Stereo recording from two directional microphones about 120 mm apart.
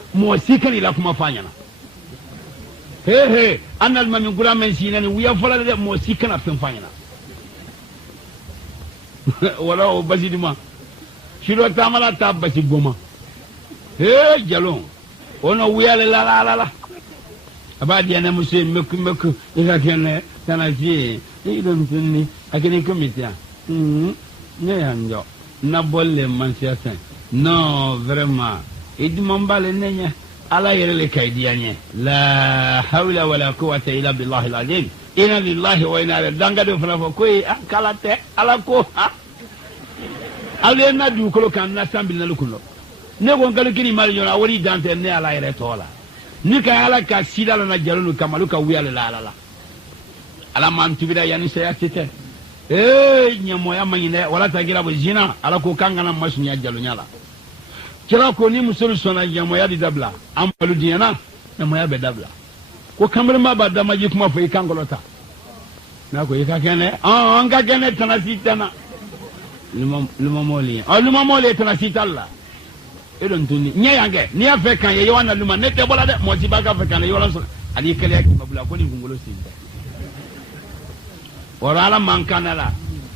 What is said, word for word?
mo sikani la kuma fanya na he he anal ma min gula men sinani wiya fola de mo sikana fen fanya na wala o basidima shiro tamala tabasi goma he jalon ono wiya la la la la abadi ana musse mek mek ila kene tanaji idon tunni akene comité hmm ne yanjo na bolle man siasen non vraiment idimon bale nenya ala yele kaydianye la hawla wala quwwata illa billahi alazim inna lillahi wa inna ilaihi danga do fala ko kala te ala ko ale na du ko kan na sambil na lukulo ne gon galu kini mal yona wori dante ne ala yele tola ni ka ala ka sida na jalulu kamalu ka wiyale la la la ala man tubida yani sayatete eh nyamo ya manyine wala tagira bo zina ala ko kangana masunya jalunya la kira ko ni musul sona nyamo ya di dabla amalu diana nyamo ya be dabla ko kamar ma ba da maji kuma fa ikangolota na ko yaka kene ah anga kene tanasita na luma luma moli ah luma moli tanasita la edon tuni nyayange ni afe kan ye wana luma nete bola de mo ti baga fe kan ye wala so ali kele ki babula ko ni ngolo sinda wala man kanala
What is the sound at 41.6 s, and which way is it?
A man's voice, 40° right (ahead or behind).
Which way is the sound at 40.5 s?
50° right (ahead or behind).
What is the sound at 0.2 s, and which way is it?
A man's voice, 45° right (ahead or behind).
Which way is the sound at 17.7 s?
45° right (ahead or behind).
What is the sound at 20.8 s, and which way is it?
A man's voice, 40° right (ahead or behind).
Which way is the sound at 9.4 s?
50° right (ahead or behind).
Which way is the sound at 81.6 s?
45° right (ahead or behind).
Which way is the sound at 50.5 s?
45° right (ahead or behind).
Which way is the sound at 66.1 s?
40° right (ahead or behind).